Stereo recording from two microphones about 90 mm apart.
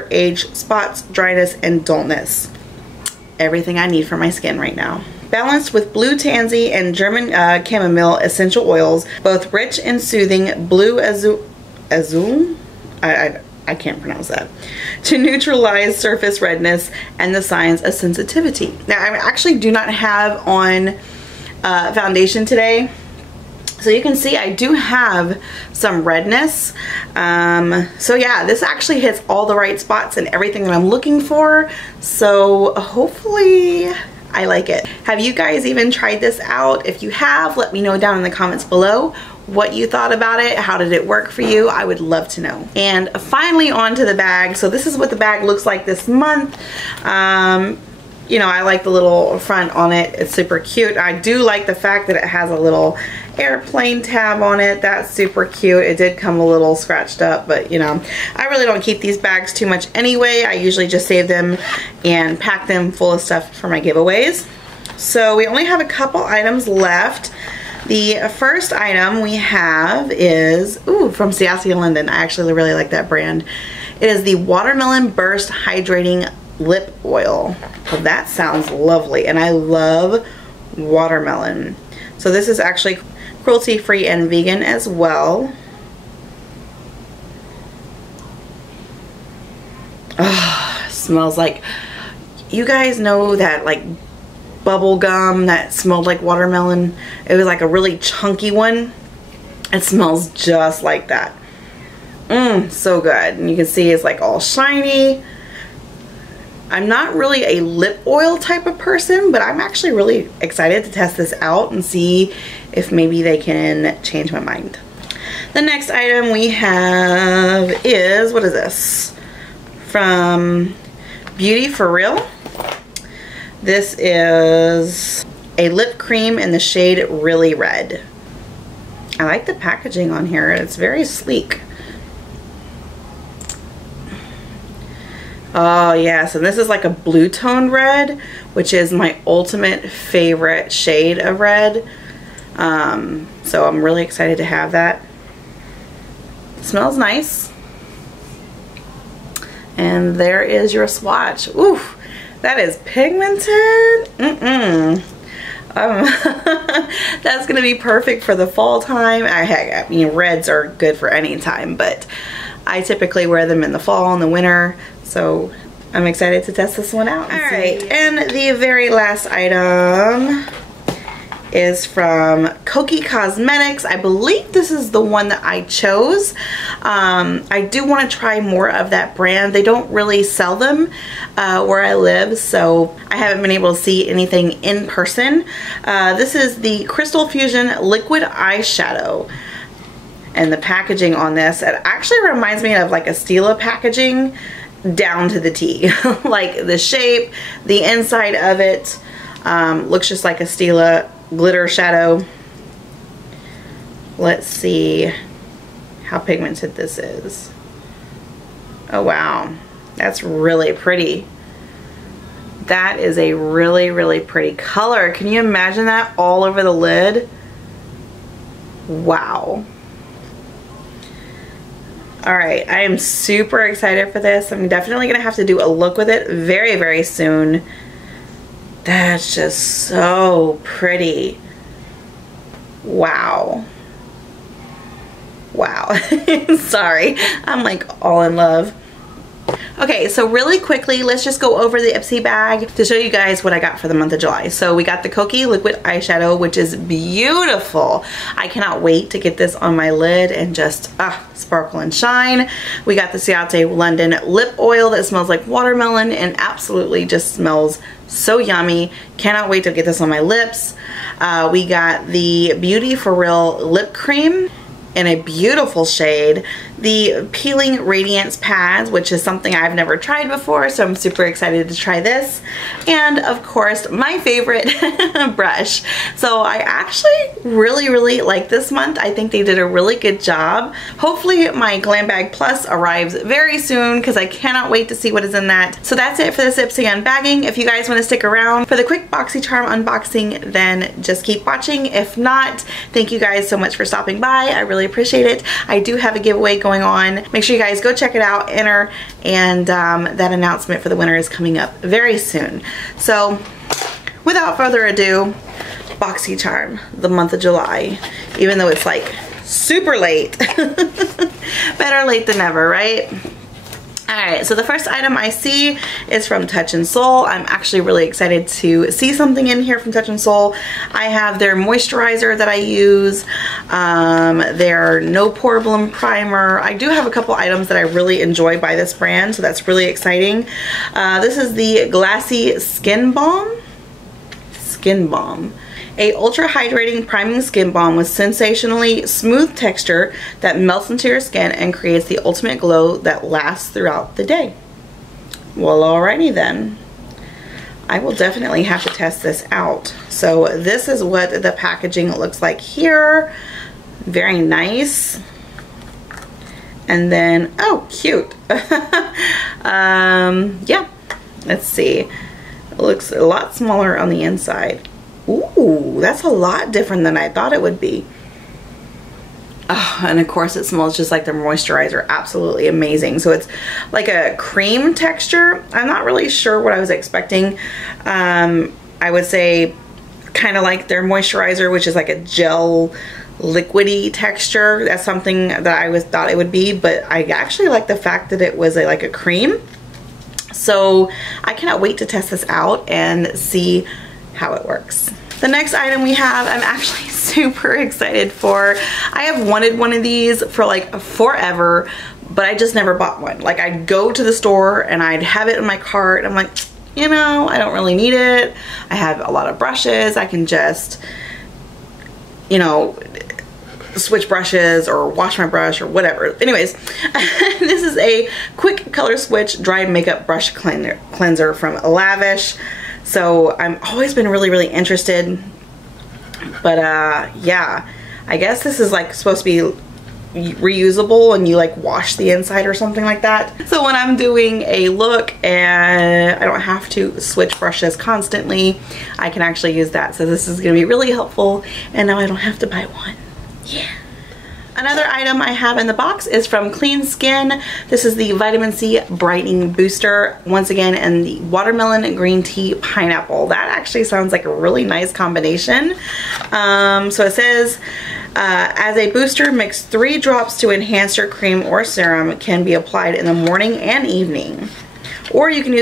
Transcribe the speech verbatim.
age, spots, dryness, and dullness. Everything I need for my skin right now. Balanced with blue tansy and German uh, chamomile essential oils, both rich and soothing blue azul, azul? I, I, I can't pronounce that, to neutralize surface redness and the signs of sensitivity. Now, I actually do not have on uh, foundation today, so you can see I do have some redness. Um, so yeah, this actually hits all the right spots and everything that I'm looking for, so hopefully I like it. Have you guys even tried this out? If you have, let me know down in the comments below what you thought about it. How did it work for you? I would love to know. And finally, onto the bag. So this is what the bag looks like this month. Um, you know, I like the little front on it. It's super cute. I do like the fact that it has a little airplane tab on it. That's super cute. It did come a little scratched up, but you know, I really don't keep these bags too much anyway. I usually just save them and pack them full of stuff for my giveaways. So we only have a couple items left. The first item we have is, ooh, from Sassy London. I actually really like that brand. It is the Watermelon Burst Hydrating Lip Oil. Well, that sounds lovely, and I love watermelon. So this is actually cruelty-free and vegan as well. Oh, smells like, you guys know that like bubble gum that smelled like watermelon? It was like a really chunky one. It smells just like that. Mmm, so good. And you can see it's like all shiny. I'm not really a lip oil type of person, but I'm actually really excited to test this out and see if maybe they can change my mind. The next item we have is, what is this? From Beauty For Real. This is a lip cream in the shade Really Red. I like the packaging on here. It's very sleek. Oh yes, and this is like a blue toned red, which is my ultimate favorite shade of red. Um, so I'm really excited to have that. It smells nice. And there is your swatch. Oof, that is pigmented. Mm-mm. Um, that's gonna be perfect for the fall time. I, I mean, reds are good for any time, but I typically wear them in the fall and the winter. So I'm excited to test this one out. All right, and the very last item is from Kokie Cosmetics. I believe this is the one that I chose. Um, I do want to try more of that brand. They don't really sell them uh, where I live, so I haven't been able to see anything in person. Uh, this is the Crystal Fusion Liquid Eyeshadow. And the packaging on this, it actually reminds me of like a Stila packaging down to the T. Like the shape, the inside of it um, looks just like a Stila glitter shadow. Let's see how pigmented this is. Oh wow, that's really pretty. That is a really, really pretty color. Can you imagine that all over the lid? Wow. Alright, I am super excited for this. I'm definitely going to have to do a look with it very, very soon. That's just so pretty. Wow. Wow. Sorry. I'm like all in love. Okay, so really quickly, let's just go over the Ipsy bag to show you guys what I got for the month of July. So we got the Kokie liquid eyeshadow, which is beautiful. I cannot wait to get this on my lid and just ah, sparkle and shine. We got the Ciate London lip oil that smells like watermelon and absolutely just smells so yummy. Cannot wait to get this on my lips. Uh, we got the Beauty For Real lip cream in a beautiful shade. The Peeling Radiance pads, which is something I've never tried before, so I'm super excited to try this. And of course, my favorite brush. So I actually really, really like this month. I think they did a really good job. Hopefully my Glam Bag Plus arrives very soon because I cannot wait to see what is in that. So that's it for this Ipsy unbagging. If you guys want to stick around for the quick BoxyCharm unboxing, then just keep watching. If not, thank you guys so much for stopping by. I really appreciate it. I do have a giveaway going on. Make sure you guys go check it out, enter, and um, that announcement for the winner is coming up very soon. So without further ado, BoxyCharm, the month of July, even though it's like super late. Better late than never, right? Alright, so the first item I see is from Touch in Sol. I'm actually really excited to see something in here from Touch in Sol. I have their moisturizer that I use, um, their No Pore Bloom primer. I do have a couple items that I really enjoy by this brand, so that's really exciting. Uh, this is the Glassy Skin Balm. Skin Balm. A ultra hydrating priming skin balm with sensationally smooth texture that melts into your skin and creates the ultimate glow that lasts throughout the day. Well, alrighty then. I will definitely have to test this out. So this is what the packaging looks like here. Very nice. And then, oh, cute. um, yeah, let's see. It looks a lot smaller on the inside. Ooh, that's a lot different than I thought it would be. Oh, and of course it smells just like their moisturizer. Absolutely amazing. So it's like a cream texture. I'm not really sure what I was expecting. Um, I would say kind of like their moisturizer, which is like a gel liquidy texture. That's something that I was thought it would be, but I actually like the fact that it was a, like a cream. So I cannot wait to test this out and see how it works. The next item we have, I'm actually super excited for. I have wanted one of these for like forever, but I just never bought one. Like I'd go to the store and I'd have it in my cart. I'm like, you know, I don't really need it. I have a lot of brushes. I can just, you know, switch brushes or wash my brush or whatever. Anyways, this is a quick color switch dry makeup brush cleanser, cleanser from Lavish. So I've always been really, really interested, but uh, yeah, I guess this is like supposed to be reusable and you like wash the inside or something like that. So when I'm doing a look and I don't have to switch brushes constantly, I can actually use that. So this is gonna be really helpful and now I don't have to buy one. Yeah. Another item I have in the box is from Clean Skin. This is the Vitamin C Brightening Booster, once again in the Watermelon Green Tea Pineapple. That actually sounds like a really nice combination. Um, so it says, uh, as a booster, mix three drops to enhance your cream or serum. Can be applied in the morning and evening. Or you can use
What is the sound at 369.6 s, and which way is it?
Speech, 10° left (ahead or behind).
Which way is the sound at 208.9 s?
5° left (ahead or behind).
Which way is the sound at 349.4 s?
5° left (ahead or behind).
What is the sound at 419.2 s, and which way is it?
Speech, 5° left (ahead or behind).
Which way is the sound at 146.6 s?
10° left (ahead or behind).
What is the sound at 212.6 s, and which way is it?
Speech, 15° left (ahead or behind).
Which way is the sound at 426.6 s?
5° left (ahead or behind).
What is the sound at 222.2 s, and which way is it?
Speech, 5° left (ahead or behind).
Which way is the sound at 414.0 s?
5° left (ahead or behind).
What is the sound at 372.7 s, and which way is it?
Speech, 10° left (ahead or behind).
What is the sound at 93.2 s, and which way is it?
Speech, 10° left (ahead or behind).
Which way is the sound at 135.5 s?
5° left (ahead or behind).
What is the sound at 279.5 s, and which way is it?
Speech, 5° left (ahead or behind).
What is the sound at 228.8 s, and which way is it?
Speech, 5° left (ahead or behind).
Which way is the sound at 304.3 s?
10° left (ahead or behind).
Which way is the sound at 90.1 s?
5° left (ahead or behind).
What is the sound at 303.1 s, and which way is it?
A woman's voice, 10° left (ahead or behind).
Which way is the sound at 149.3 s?
20° left (ahead or behind).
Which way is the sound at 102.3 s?
10° left (ahead or behind).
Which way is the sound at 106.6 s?
5° left (ahead or behind).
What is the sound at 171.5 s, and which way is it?
Speech, 5° left (ahead or behind).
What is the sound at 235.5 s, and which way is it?
Speech, 5° left (ahead or behind).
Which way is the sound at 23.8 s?
15° left (ahead or behind).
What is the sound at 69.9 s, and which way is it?
A woman's voice, 5° left (ahead or behind).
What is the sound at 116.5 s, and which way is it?
Speech, 5° left (ahead or behind).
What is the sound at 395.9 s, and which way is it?
Speech, 5° left (ahead or behind).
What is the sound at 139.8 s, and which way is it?
Speech, 5° left (ahead or behind).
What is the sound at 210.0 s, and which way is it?
Speech, 5° left (ahead or behind).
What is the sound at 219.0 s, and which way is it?
Speech, 15° left (ahead or behind).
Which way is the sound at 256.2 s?
5° left (ahead or behind).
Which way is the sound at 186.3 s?
5° left (ahead or behind).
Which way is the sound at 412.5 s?
5° left (ahead or behind).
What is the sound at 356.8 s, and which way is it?
Speech, 5° left (ahead or behind).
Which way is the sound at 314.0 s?
10° left (ahead or behind).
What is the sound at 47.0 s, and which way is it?
Speech, 5° left (ahead or behind).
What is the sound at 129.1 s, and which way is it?
Speech, 5° left (ahead or behind).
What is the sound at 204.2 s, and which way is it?
Speech, 5° left (ahead or behind).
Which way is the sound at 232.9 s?
5° left (ahead or behind).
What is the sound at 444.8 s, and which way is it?
Speech, 5° left (ahead or behind).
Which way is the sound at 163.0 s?
5° left (ahead or behind).